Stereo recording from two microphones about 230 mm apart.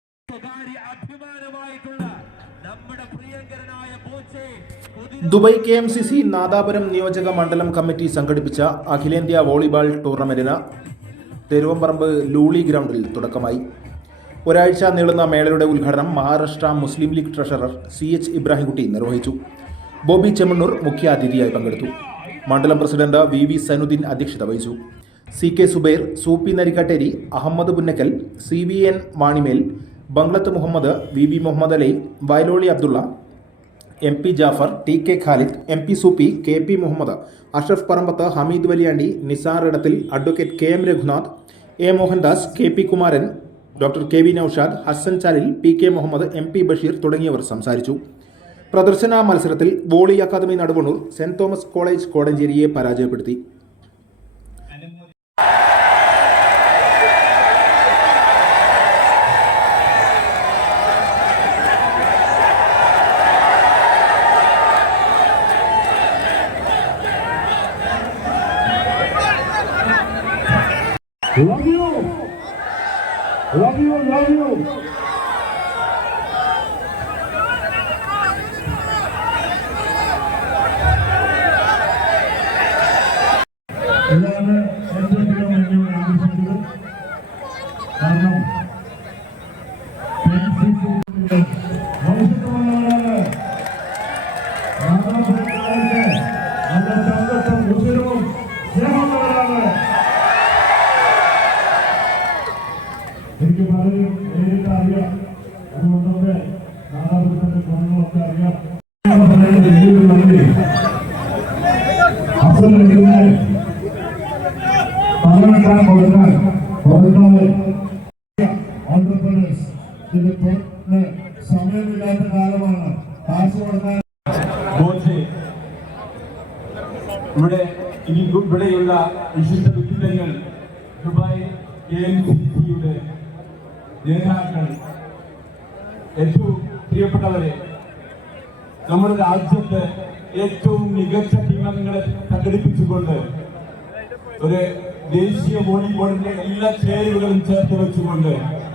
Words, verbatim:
Dubai K M C C Nadapuram നിയോജക മണ്ഡലം committee സംഘടിപ്പിച്ച അഖിലേന്ത്യാ വോളിബോൾ ടൂർണമെന്റിന് തെരുവമ്പറമ്പ് ലൂളി ഗ്രൗണ്ടിൽ തുടക്കമായി. ഒരാഴ്ച നീളുന്ന മേളയുടെ ഉദ്ഘാടനം മഹാരാഷ്ട്ര മുസ്ലിം league treasurer C H Ibrahimkutty നിർവഹിച്ചു. ബോബി ചെമ്മണ്ണൂർ മുഖ്യാതിഥിയായി പങ്കെടുത്തു. മണ്ഡലം പ്രസിഡന്റ് വി വി സൈനുദ്ദീൻ അധ്യക്ഷത വഹിച്ചു. C K Zubair, Soopy Narikkatteri, Ahmed Punnakkal, C V N മാണിമേൽ, Banglath Muhammad, V V Muhammad Ali, Vayaloli Abdulla, M P Jafar, T K Khalid, M P Soopy, K P Muhammad, Ashraf Parambath, Hameed Valiyandi, Nisar ഇടത്തിൽ, advocate K M Raghunath, A Mohandas, K P Kumaran, doctor K V Naushad, Hasan Chalil, P K Muhammad, M P Basheer തുടങ്ങിയവർ സംസാരിച്ചു. പ്രദർശന മത്സരത്തിൽ volley academy Naduvannur saint Thomas college കോടഞ്ചേരിയെ പരാജയപ്പെടുത്തി. Love you, love you, love you. ഇതാണ് ഏറ്റവും വലിയ ആവശ്യങ്ങൾ. കാരണം ഭവിഷ്യത്തുള്ളവരാണ് മാതാപിതാക്കളുടെ നല്ല സന്തോഷം ഉയരവും സ്നേഹമുള്ളവരാണ്. എനിക്ക് പലരും നേരിട്ട് അറിയാം. അതുകൊണ്ടൊക്കെ മാതാപിതാക്കളുടെ ഗുണങ്ങളൊക്കെ അറിയാം. പണമെടുക്കാൻ കൊടുക്കാൻ കൊടുക്കാതെ ഓൺട്രപ്രണേഴ്സ് ഇതിന് സമയമില്ലാത്ത കാലമാണ്. കാശ് കൊടുക്കാൻ ഇവിടെ ഇനി ഇവിടെയുള്ള വിശിഷ്ട വ്യക്തിത്വങ്ങൾ, ദുബായ് കെ എം സി സിയുടെ നേതാക്കൾ, ഏറ്റവും പ്രിയപ്പെട്ടവരെ, നമ്മുടെ രാജ്യത്ത് ഏറ്റവും മികച്ച ടീമംഗങ്ങളെ സംഘടിപ്പിച്ചുകൊണ്ട് ഒരു ദേശീയ വോളിബോളിന്റെ എല്ലാ ചേരുവകളും ചേർത്ത് വെച്ചുകൊണ്ട്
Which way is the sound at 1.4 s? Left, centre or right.
Left.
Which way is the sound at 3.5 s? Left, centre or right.
Left.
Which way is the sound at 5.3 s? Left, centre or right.
Right.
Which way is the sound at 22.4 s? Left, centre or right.
Right.